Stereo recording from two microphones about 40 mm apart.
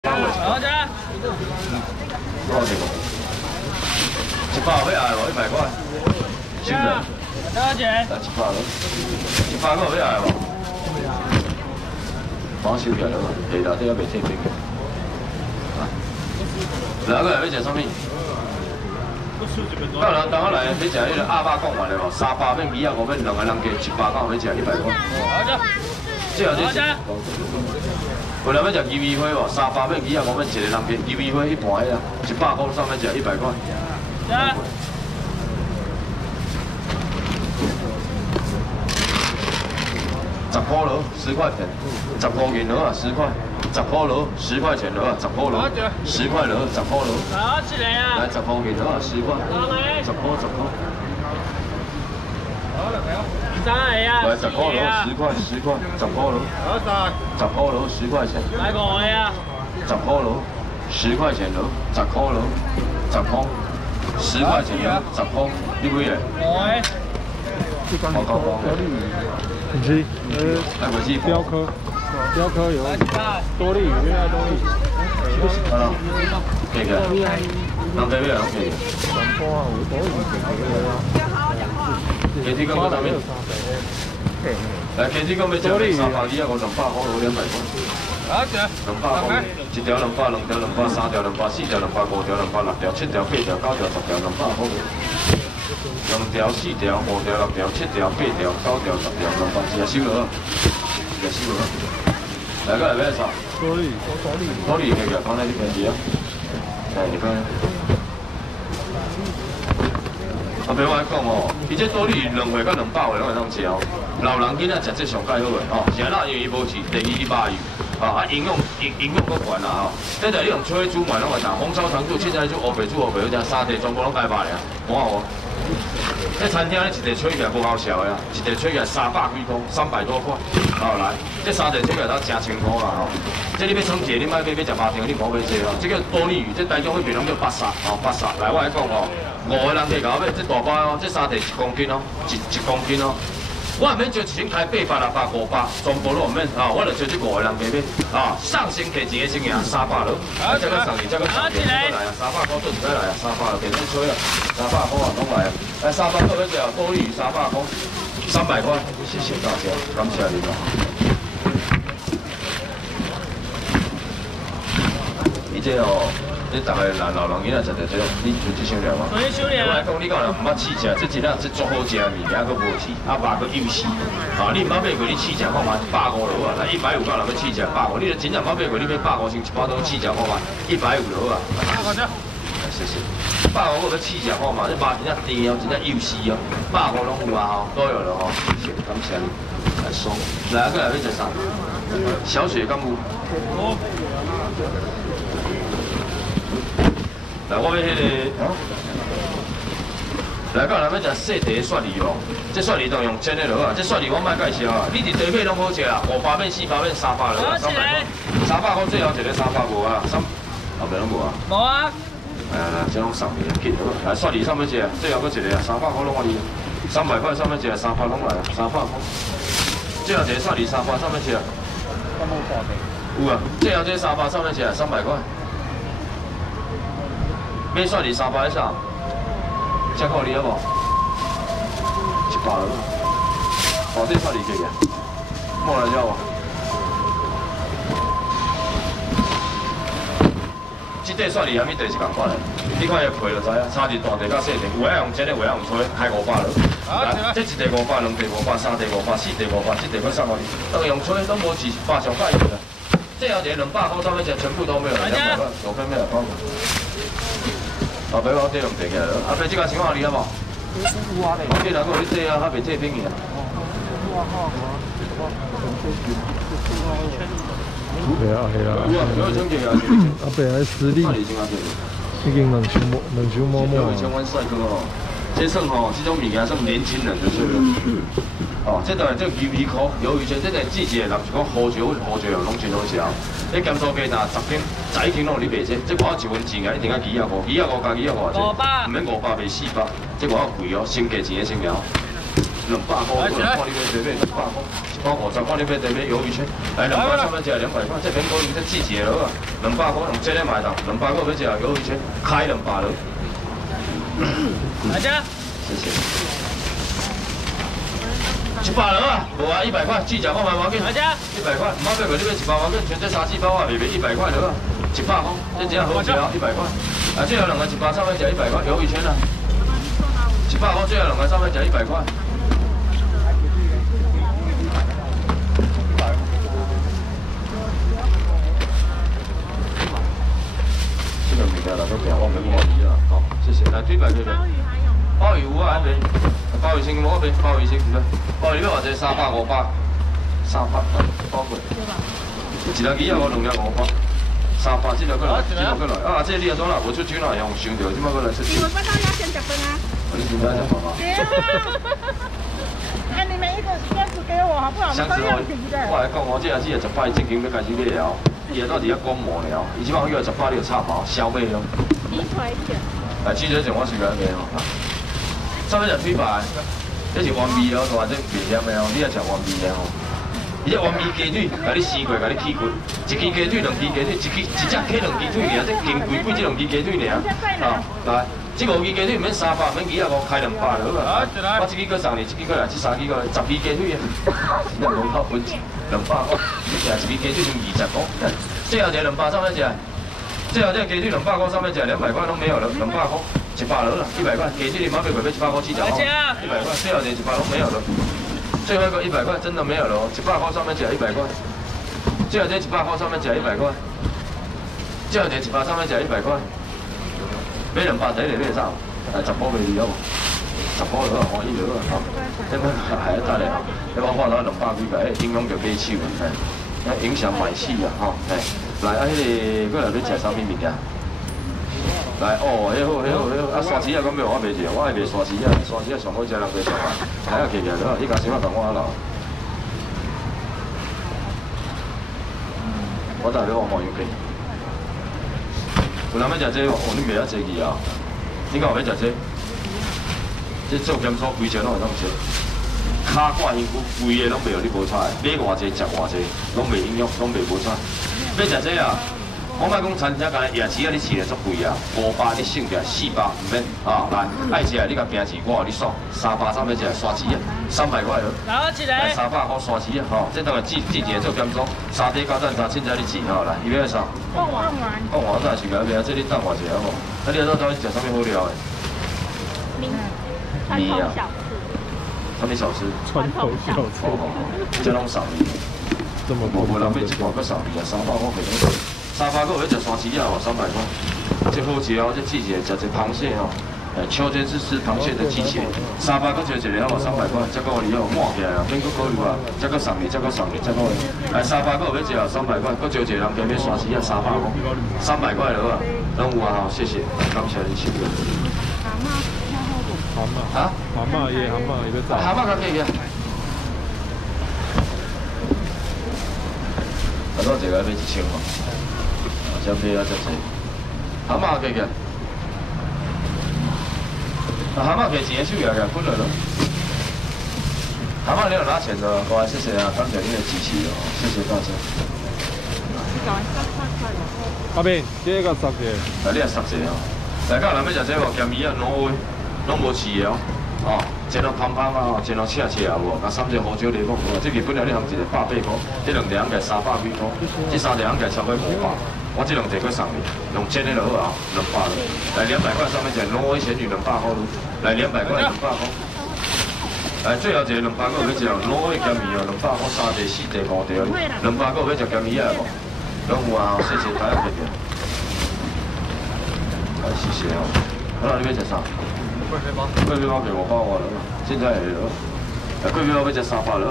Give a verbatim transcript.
Đó cha. Rồi thì chị pha với ai rồi, phải quá. Xin rồi. Đó chị. Chị pha rồi. Chị pha với ai rồi?講少咗啦，其他都有被貼冰嘅。兩個人一隻上面。當然，等我嚟，你食呢個阿巴講話嚟喎，三百蚊米啊，我俾兩個人嘅七百港，你食一百個。之後啲，我兩蚊就二二塊喎，三百蚊米啊，我俾一個人嘅二二塊一盤啊，一百個三蚊就一百塊。十塊咯，十塊錢，十個銀咯啊，十塊，十塊咯，十塊錢咯啊，十塊咯，十塊咯，十塊咯。攞出嚟啊！嚟十個銀咯啊，十塊，十個十個。好啦，嚟啊！三嚟啊！嚟十塊咯，十塊十塊，十塊咯。攞晒。十塊咯，十塊錢。嚟個嚟啊！十塊咯，十塊錢咯，十塊咯，十塊，十塊錢咯，十塊，呢杯嘢。來。我講講。你去，呃，雕刻，雕刻有多利鱼啊，多利。好了，这个，能这边可以。什么啊？我多利鱼。K T 哥嗰邊。誒 K T 哥咪就係三百幾啊，我兩百可攞兩百個。啊，隻。兩百個，一條兩百，兩條兩百，三條兩百，四條兩百，五條兩百，六條、七條、八條、九條、十條，兩百可。兩條、四條、五條、六條、七條、八條、九條、十條，兩百字就少咗，就少咗。大家係咩啥？多利，多利，多利嘅嘅，放喺呢邊字啊。係呢邊。我俾我講哦，而且多利兩回甲兩百回攏會當食哦。老人囡仔食這上介好嘅哦，成日因為伊無錢，第二伊肉油，啊營養營營養夠懸啦吼。即係你用炊煮糜攏會食，紅燒糖煮、凊彩煮、烏白煮烏白，好食三地全部攏解百咧，我話我。喺餐廳咧，一地吹起來無好笑呀，一地吹起來三百幾塊，三百多塊。好來，這三地吹起來都成千塊啦吼。即你要創業，你買買買食麻條，你唔好買這咯。這叫多利魚，這台中嗰邊攏叫巴薩，哦巴薩。來，我嚟講哦，五個人計搞咩？這大包哦，這三地一公斤哦，一一公斤哦。我唔免就先開八百、六百、五百，全部都唔免啊！我就就這五個人計買啊。上星期一個星期啊，三百咯。啊，這個上期，這個上期來啊，三百塊都唔使來啊，三百就變成吹啦，三百塊啊，攏來啊。誒，三百塊嗰隻多利魚三百塊，三百塊，謝謝大家，感謝你們。呢隻哦，你大概老老人家食就這種，你就這想了嘛？我想了。我講你講啦，唔捌試食，這真啊，這足好食嘅物件，佫無試，啊肉佫幼絲，啊你唔捌買過，你試食看嘛，一百五落啊，一百五到人要試食百五，你就真正捌買過，你買百五先一包都試食看嘛，一百五落啊。好嘅。謝謝。百五我要試食看嘛，這肉真正甜哦，真正幼絲哦，百五攏有啊吼，都有咯吼。謝謝，感謝你，來爽。來，過來要食啥？小水敢有？有。來，我要迄個，來到咱要食細地雪梨哦，這雪梨當用煎的落啊，這雪梨我賣介紹啊，你佇地買攏好食啦，五百蚊、四百蚊、三百落啊，三百塊，三百塊最後一個三百無啊，三後邊攏無啊？無啊。係啊，來，這攏上面緊落，來雪梨三百隻啊，最後嗰一個啊，三百塊攏我哩，三百塊三百隻啊，三百攏來啊，三百塊，最後一個雪梨三百三百隻啊。有啊，最後這三百三百隻啊，三百塊。買雪梨三百一啥？吃好哩好無？一百了。哦，這雪梨幾個？冇來叫無？這塊雪梨還咪第一共款嘞？你看伊皮就知啊，差佇大地甲細地，有愛用煎的，有愛用吹，開五百了。來，這一地五百，兩地五百，三地五百，四地五百，七地要送互你。當用吹都無錢，百上百的。最後一個兩百塊上面就全部都沒有，兩百塊，有分沒有包？後尾我啲用地嘅，後尾即個請我你好無？我見人個啲地啊，還未退兵嘅。係啊係啊。有啊，有搶嘅啊。後邊係實力。已經兩千摸，兩千摸摸。兩千蚊帥哥哦，這算吼，這種物件算年輕人就對了。哦，這當然叫魚皮殼，魷魚圈，這個季節人就講河椒，河椒攏真好食。你鹹酥雞呐，十斤、十一斤攏你賣這，這我一份錢啊，一定要幾啊五，幾啊五加幾啊五，這唔免五百賣四百，這我貴哦，先價錢嘅先了，兩百塊，看你要隨便兩百塊。 我五十块你要得买鱿鱼圈，来两百上面加两百块，这边过年这季节了啊，两百块用这个买到，两百块要加鱿鱼圈，开两百了。来家，谢谢。一百了啊，无啊，一百块，计价我买毛巾。来家，一百块，唔好买过你买一包毛巾，全这三四包啊，卖卖一百块了啊，一百块，这只好食哦，一百块。啊，最后两个一包上面加一百块，鱿鱼圈啊，一百块最后两个上面加一百块。 啦，都平，我没摸鱼啦，好，谢谢。来对白对不对？鲍鱼有啊，那边，鲍鱼先我边，鲍鱼先对不对？鲍鱼要偌济？三百五百，三百，包过。一粒鱼啊，我两粒五百，三百这条过来，这条过来。啊，这你啊怎啦？无出钱啦，用想着，即摆过来出钱。我到要先食饭啊。你今天吃饭吗？哎，你们一个箱子给我好不好？箱子我来讲，我这下子也十摆正经要开始买了。 伊到底要观摩了，伊即摆约十八，你就插毛消灭了。鸡腿卷。来，鸡腿卷我随便买哦。上面就推白，这是完味哦，同埋这面咸的哦，你要食完味的哦。伊这完味鸡腿，甲你生过，甲你起骨，一支鸡腿，两支鸡腿，一支一只起两支腿尔，这斤贵贵这两支鸡腿尔。啊，来，这五支鸡腿免三百，免几啊五，开两百就好啦。我这支搁送你，这支搁来，这三支搁来，十支鸡腿啊。你无靠分钱。 两百块，你食一支鸡腿就二十块，最后一个两百上面食，最后这个鸡腿两百块上面食两百块都没有了，两百块一百了啦，一百块鸡腿你买买买一百块起价哦，一百块，最后一个一百都没有了，最后一个一百块真的没有了哦，一百块上面食一百块，最后这一百块上面食一百块，最后这一百上面食一百块，买两百第一个买啥？来十包卖你好无？十包了啊，欢喜了啊，吼，这个还要等咧吼，你我看到两百几个，哎，影响着买手啊，哎，那影响买气啊，吼，哎，来啊，迄个过来你食啥物物件？来哦，迄好，迄好，迄好，啊，沙士啊，讲要我卖者，我爱卖沙士啊，沙士啊上好食，人袂上啊，来啊，起起了，你家先啊，同我留。我带你往网友给。有人要食这个，哦，你卖啊济去啊？你敢有要食这？ 这做检所规程拢会当食，骹挂身躯规个拢袂互你无差的，买偌济食偌济，拢袂影响，拢袂无差。要食这啊？我莫讲餐厅，干夜市啊，你饲咧足贵啊，五百你省起来四百唔免啊。来，爱食你甲平时我互你爽，三百三要食沙士啊，三百块了。拿起来。来三百块沙士啊，吼，这当然季季节做检所，三底加蛋沙凊彩你饲吼，来，伊要啥？凤丸。凤丸咱是个咩啊？这你等偌济好无？啊，你到到底食啥物好料的？米。 米啊，什么小吃？传统小吃。这拢送米。这么多。无人买一罐搁送米啊，三百块平均。三百块要食沙士啊，哦，三百块。这好食哦，这季节食这螃蟹哦，哎，秋天是吃螃蟹的季节。三百搁找一个好无？三百块，再搁你哦，满起来啊，免搁考虑啊，再搁送米，再搁送米，再搁。来三百块要食啊，三百块，搁找一个人加买沙士啊，三百块，三百块了啊，拢有啊，好，谢谢，感谢你收。蛤蟆啊，蛤蟆耶，蛤蟆一个炸。蛤蟆可以个。啊，多一个要一千嘛，啊，这买啊，这济。蛤蟆可以个。啊，蛤蟆给钱收起来个，分了咯。蛤蟆你有拿钱的，各位谢谢啊，感谢你的支持哦，谢谢大家。阿斌，这个十个。啊，你也十个哦。大家人要食这个咸鱼啊，挪威。 拢无饲的哦，哦，煎到香香啊，煎到赤赤啊，无，甲三只胡椒柠檬，这日本来你含一个百八块，这两个人计三百几块，这三个人计差不多五百，我这两只搁送你，用煎的就好啊，两百了，来两百块上面只挪威咸鱼两百块咯，来两百块两百块，来最后一个两百块要食挪威咸鱼哦，两百块三只四只五只，两百块要食咸鱼啊无，拢有啊，谢谢大家谢谢，来谢谢哦，好啦，你要食啥？ 贵妃包，贵妃包给我包完了，现在也有，贵妃包要吃三百了。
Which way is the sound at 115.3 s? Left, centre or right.
Right.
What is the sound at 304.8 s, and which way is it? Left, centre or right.
Speech, centre.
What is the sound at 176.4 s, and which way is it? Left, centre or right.
Speech, centre.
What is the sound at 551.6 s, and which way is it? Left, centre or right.
Speech, centre.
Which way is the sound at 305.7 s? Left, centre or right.
Centre.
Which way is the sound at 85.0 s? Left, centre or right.
Centre.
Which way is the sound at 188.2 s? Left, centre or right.
Centre.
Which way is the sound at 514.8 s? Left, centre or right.
Centre.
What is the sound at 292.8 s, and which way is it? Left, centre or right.
Speech, right.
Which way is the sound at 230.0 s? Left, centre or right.
Centre.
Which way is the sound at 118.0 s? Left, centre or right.
Centre.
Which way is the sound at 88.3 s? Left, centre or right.
Right.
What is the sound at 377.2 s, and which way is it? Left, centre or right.
Speech, right.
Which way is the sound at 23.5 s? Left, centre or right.
Centre.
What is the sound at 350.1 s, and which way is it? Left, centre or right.
Speech, centre.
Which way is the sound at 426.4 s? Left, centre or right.
Right.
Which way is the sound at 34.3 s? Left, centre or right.
Centre.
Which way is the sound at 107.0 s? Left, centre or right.
Centre.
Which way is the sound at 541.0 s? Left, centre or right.
Right.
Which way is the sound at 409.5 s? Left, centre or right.
Right.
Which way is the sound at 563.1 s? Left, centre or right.
Centre.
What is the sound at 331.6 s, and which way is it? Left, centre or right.
Speech, right.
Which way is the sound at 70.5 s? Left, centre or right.
Right.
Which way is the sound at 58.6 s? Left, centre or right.
Right.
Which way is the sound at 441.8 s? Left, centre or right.
Right.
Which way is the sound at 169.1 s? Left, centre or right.
Centre.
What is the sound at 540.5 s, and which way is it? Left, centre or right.
Speech, centre.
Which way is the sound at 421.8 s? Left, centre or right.
Right.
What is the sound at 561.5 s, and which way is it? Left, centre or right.
Speech, centre.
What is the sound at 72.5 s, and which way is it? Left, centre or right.
Speech, centre.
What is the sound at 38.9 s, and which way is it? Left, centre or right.
Vehicle, centre.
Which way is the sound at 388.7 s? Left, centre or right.
Centre.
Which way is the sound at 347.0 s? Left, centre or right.
Right.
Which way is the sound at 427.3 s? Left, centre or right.
Centre.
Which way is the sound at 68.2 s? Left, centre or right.
Centre.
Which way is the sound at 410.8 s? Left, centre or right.
Right.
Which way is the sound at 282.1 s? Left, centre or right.
Right.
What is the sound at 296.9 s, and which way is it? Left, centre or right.
Speech, right.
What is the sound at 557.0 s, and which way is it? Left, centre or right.
Speech, centre.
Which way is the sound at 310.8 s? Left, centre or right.
Centre.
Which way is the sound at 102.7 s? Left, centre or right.
Centre.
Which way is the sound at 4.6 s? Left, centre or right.
Centre.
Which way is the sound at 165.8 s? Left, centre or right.
Right.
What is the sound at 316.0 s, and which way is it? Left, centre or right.
Speech, right.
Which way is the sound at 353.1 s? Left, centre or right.
Right.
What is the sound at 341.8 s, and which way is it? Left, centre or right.
Speech, right.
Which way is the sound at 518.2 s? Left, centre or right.
Right.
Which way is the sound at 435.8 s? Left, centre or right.
Centre.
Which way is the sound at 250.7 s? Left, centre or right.
Centre.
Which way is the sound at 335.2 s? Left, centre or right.
Centre.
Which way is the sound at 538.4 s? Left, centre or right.
Right.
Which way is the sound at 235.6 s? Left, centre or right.
Centre.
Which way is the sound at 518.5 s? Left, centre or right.
Centre.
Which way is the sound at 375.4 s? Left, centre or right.
Right.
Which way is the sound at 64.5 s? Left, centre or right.
Right.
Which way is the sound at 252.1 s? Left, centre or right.
Right.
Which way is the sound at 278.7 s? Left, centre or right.
Centre.